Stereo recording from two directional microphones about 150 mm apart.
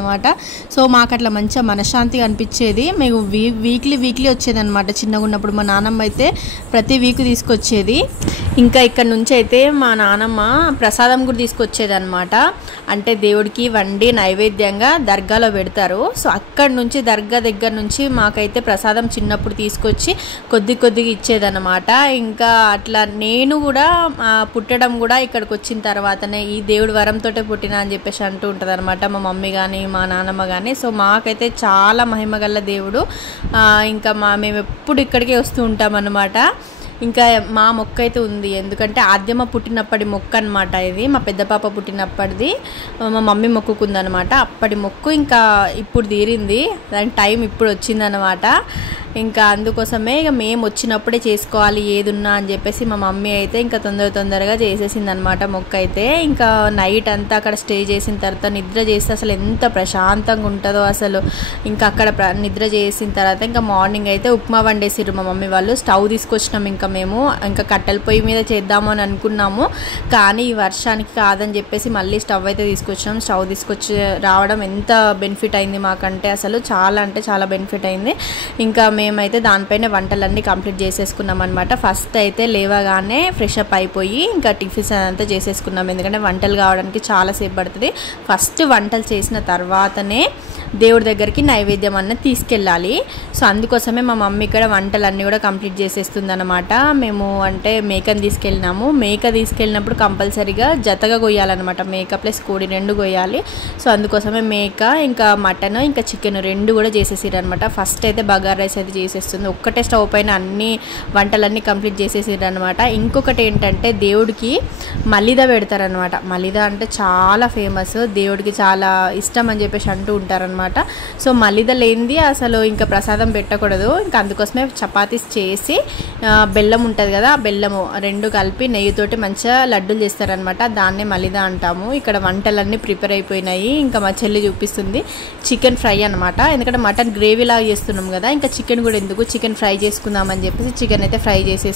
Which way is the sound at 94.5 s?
35° left (ahead or behind).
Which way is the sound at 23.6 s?
35° left (ahead or behind).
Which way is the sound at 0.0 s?
50° left (ahead or behind).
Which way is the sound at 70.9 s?
35° left (ahead or behind).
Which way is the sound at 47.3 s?
35° left (ahead or behind).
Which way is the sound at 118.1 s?
30° left (ahead or behind).